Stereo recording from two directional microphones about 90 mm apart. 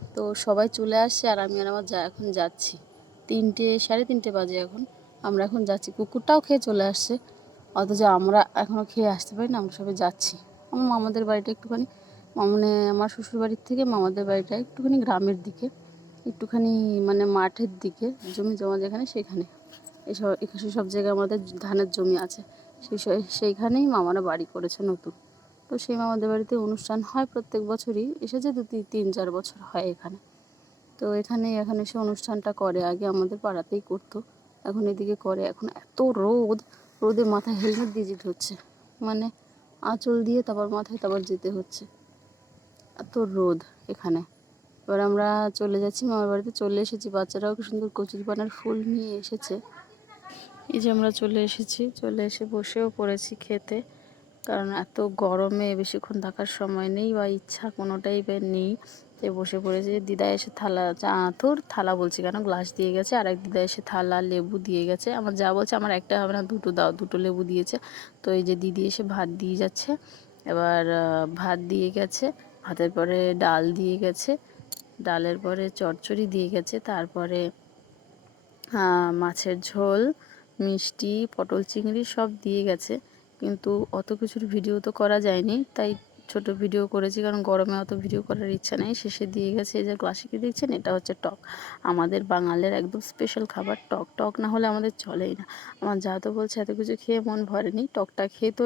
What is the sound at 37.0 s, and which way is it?
Speech, 30° left (ahead or behind).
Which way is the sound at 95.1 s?
30° left (ahead or behind).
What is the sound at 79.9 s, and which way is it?
Speech, 20° left (ahead or behind).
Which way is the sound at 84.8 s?
20° left (ahead or behind).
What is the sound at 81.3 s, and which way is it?
A woman's voice, 35° left (ahead or behind).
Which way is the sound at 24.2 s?
25° left (ahead or behind).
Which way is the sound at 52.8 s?
25° left (ahead or behind).